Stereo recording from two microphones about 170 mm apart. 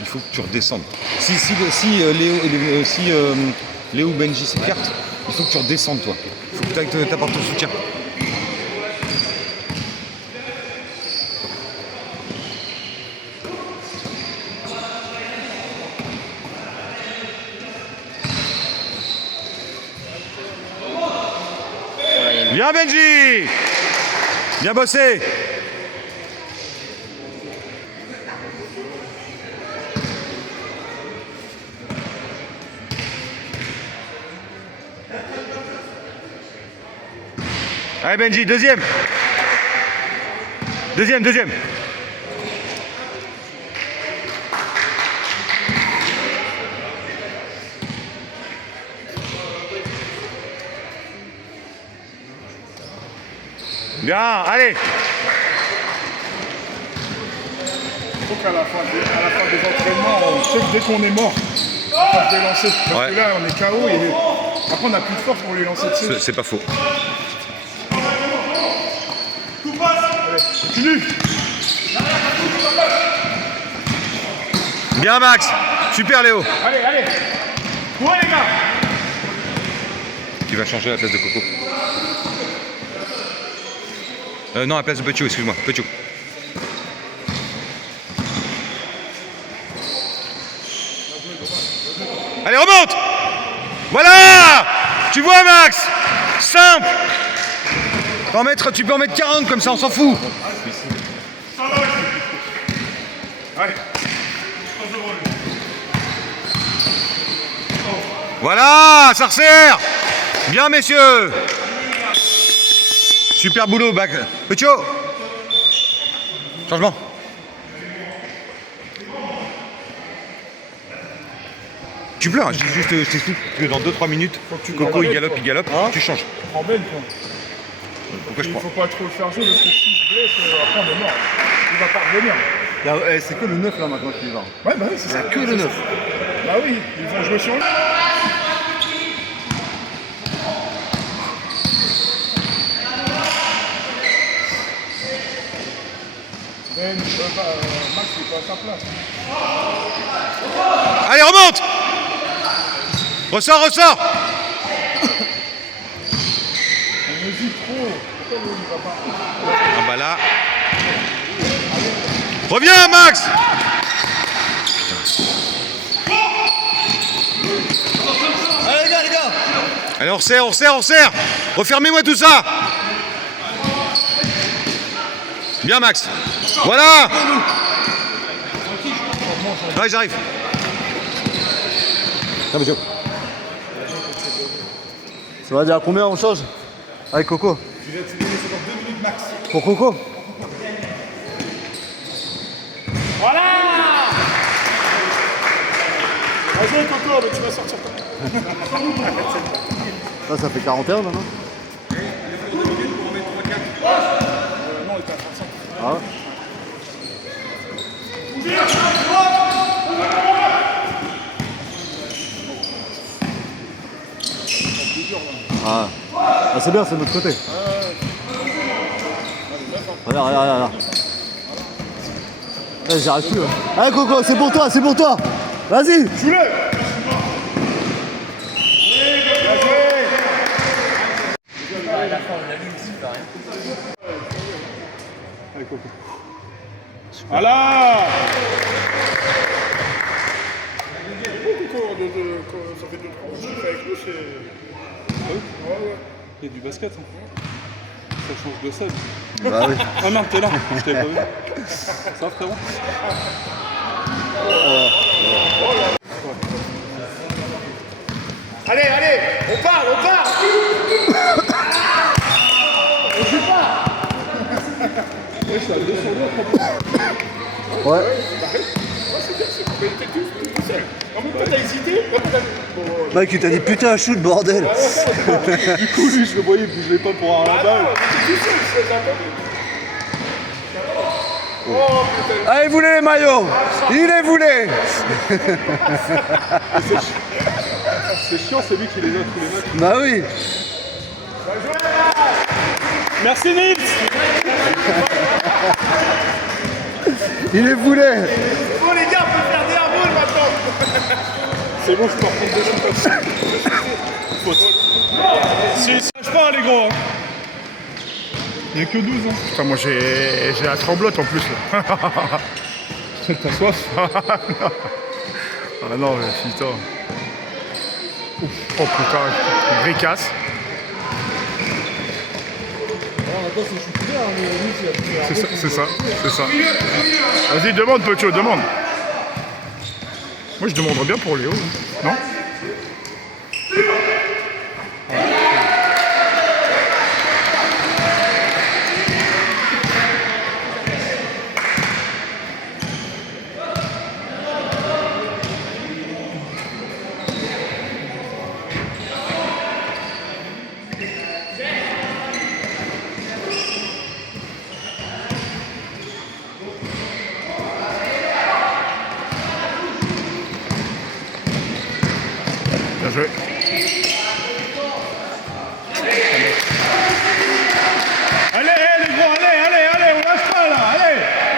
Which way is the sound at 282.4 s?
5° right (ahead or behind).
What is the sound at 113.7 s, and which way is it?
A man's voice, 5° right (ahead or behind).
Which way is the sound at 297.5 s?
10° right (ahead or behind).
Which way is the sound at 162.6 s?
5° left (ahead or behind).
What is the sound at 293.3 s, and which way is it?
Speech, 40° right (ahead or behind).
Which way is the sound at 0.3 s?
15° right (ahead or behind).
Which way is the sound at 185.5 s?
15° right (ahead or behind).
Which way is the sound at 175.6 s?
15° left (ahead or behind).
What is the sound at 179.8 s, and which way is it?
Speech, 20° left (ahead or behind).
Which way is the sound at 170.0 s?
15° left (ahead or behind).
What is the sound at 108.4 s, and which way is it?
A man's voice, 20° left (ahead or behind).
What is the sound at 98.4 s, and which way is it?
A man's voice, 20° left (ahead or behind).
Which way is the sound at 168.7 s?
90° left.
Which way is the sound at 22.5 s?
15° right (ahead or behind).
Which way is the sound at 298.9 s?
60° right (ahead or behind).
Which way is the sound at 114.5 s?
20° left (ahead or behind).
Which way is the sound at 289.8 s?
5° right (ahead or behind).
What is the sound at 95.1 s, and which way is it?
A man's voice, 5° left (ahead or behind).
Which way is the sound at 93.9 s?
Centre (ahead or behind).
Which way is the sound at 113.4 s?
10° left (ahead or behind).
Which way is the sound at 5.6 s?
20° right (ahead or behind).